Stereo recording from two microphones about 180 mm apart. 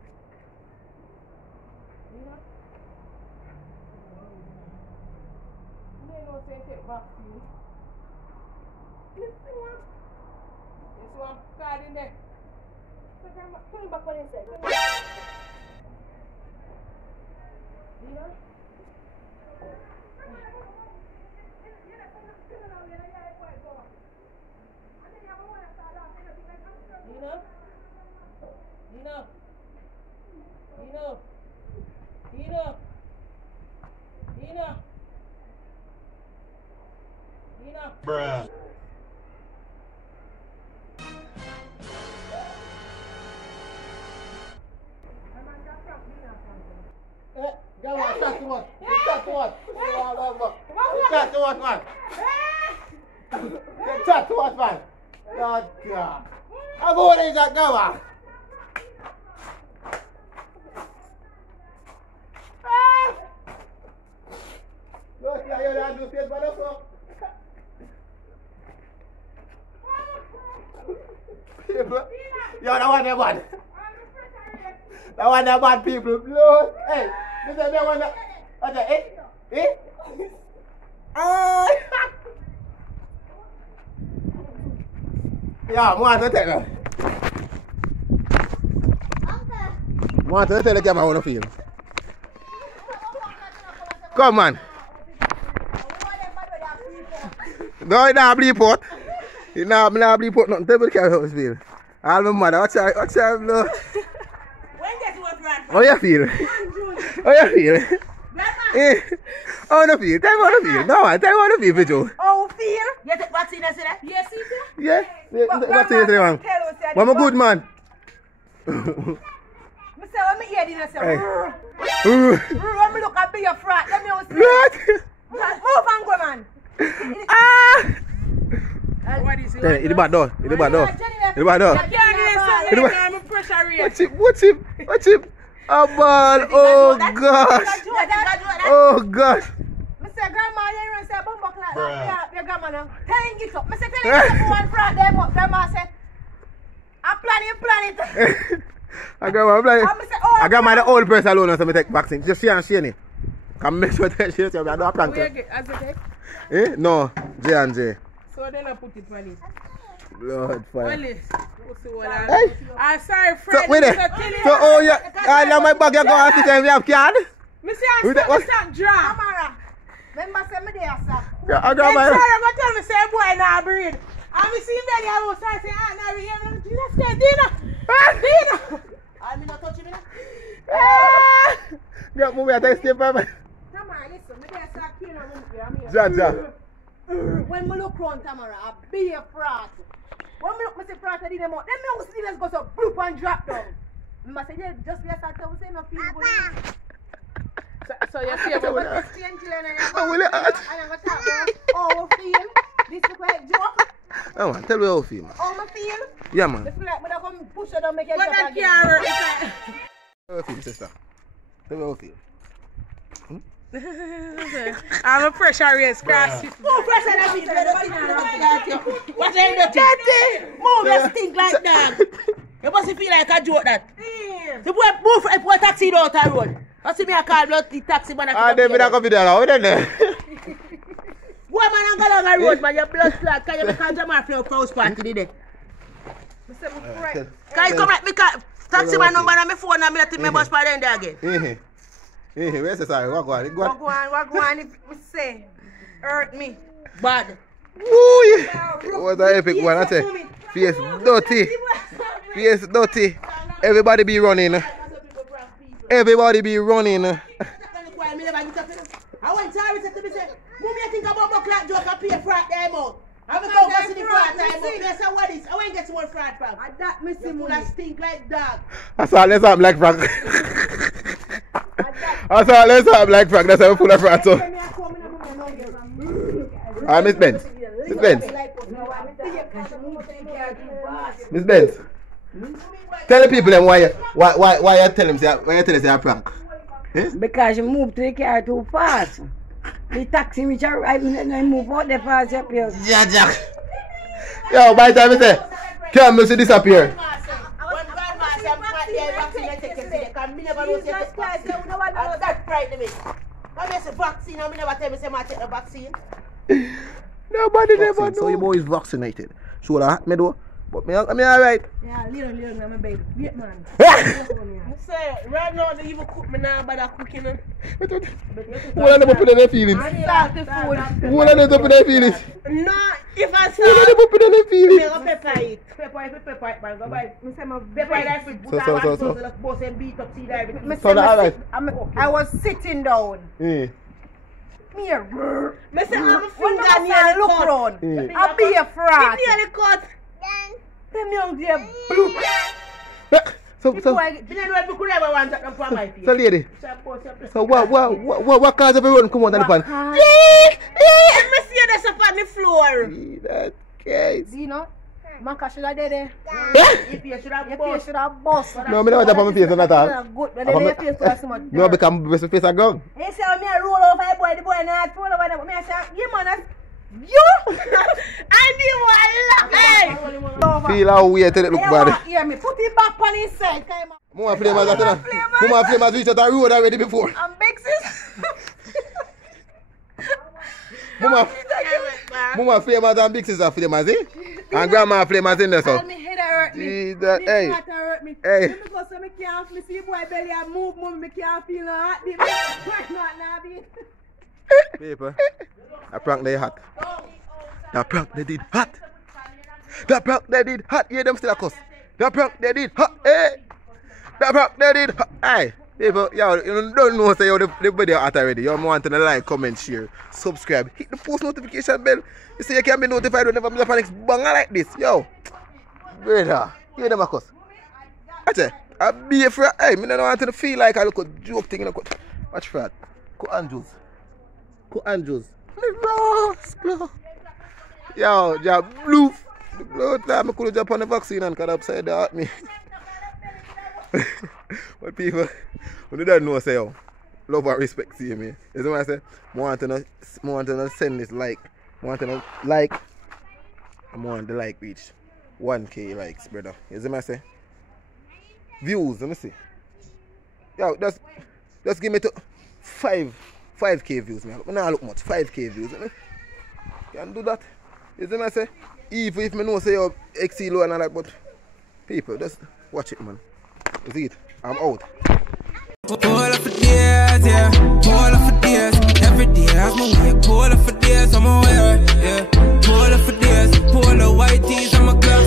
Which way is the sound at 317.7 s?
35° left (ahead or behind).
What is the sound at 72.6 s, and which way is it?
A man's voice, 10° left (ahead or behind).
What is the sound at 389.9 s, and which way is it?
Speech, 90° left.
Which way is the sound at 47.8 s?
30° left (ahead or behind).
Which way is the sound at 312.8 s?
70° right (ahead or behind).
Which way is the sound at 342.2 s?
Centre (ahead or behind).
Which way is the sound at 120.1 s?
Centre (ahead or behind).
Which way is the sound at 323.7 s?
30° left (ahead or behind).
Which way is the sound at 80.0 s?
25° left (ahead or behind).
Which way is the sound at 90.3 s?
20° right (ahead or behind).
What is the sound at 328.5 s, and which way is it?
A man's voice, 20° left (ahead or behind).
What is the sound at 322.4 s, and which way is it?
Speech, 90° right.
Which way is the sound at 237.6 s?
10° left (ahead or behind).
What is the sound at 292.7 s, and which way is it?
Speech, 40° right (ahead or behind).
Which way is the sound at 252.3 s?
5° left (ahead or behind).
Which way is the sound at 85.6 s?
15° left (ahead or behind).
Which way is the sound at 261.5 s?
65° right (ahead or behind).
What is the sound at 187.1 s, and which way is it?
Speech, 40° left (ahead or behind).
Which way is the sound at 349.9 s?
30° left (ahead or behind).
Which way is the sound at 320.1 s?
5° right (ahead or behind).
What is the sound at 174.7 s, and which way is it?
A man's voice, 5° right (ahead or behind).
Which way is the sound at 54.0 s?
10° left (ahead or behind).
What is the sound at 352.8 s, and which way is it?
Speech, 30° left (ahead or behind).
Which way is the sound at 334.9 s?
5° right (ahead or behind).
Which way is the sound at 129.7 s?
10° left (ahead or behind).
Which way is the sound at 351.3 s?
90° right.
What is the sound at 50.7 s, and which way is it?
Speech, 40° left (ahead or behind).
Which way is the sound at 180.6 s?
20° left (ahead or behind).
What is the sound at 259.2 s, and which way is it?
Speech, 65° right (ahead or behind).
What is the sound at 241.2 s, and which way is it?
Speech, 20° right (ahead or behind).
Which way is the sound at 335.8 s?
90° right.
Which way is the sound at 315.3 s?
45° right (ahead or behind).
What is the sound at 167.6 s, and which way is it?
Speech, 65° left (ahead or behind).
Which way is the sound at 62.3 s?
Centre (ahead or behind).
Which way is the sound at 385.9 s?
45° left (ahead or behind).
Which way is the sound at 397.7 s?
10° left (ahead or behind).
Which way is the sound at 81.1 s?
5° left (ahead or behind).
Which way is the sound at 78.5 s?
10° left (ahead or behind).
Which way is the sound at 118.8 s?
15° left (ahead or behind).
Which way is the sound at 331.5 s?
15° right (ahead or behind).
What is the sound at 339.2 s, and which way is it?
Speech, 90° right.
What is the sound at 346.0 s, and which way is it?
Speech, 20° left (ahead or behind).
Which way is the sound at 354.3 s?
20° right (ahead or behind).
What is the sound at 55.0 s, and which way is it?
Speech, 25° left (ahead or behind).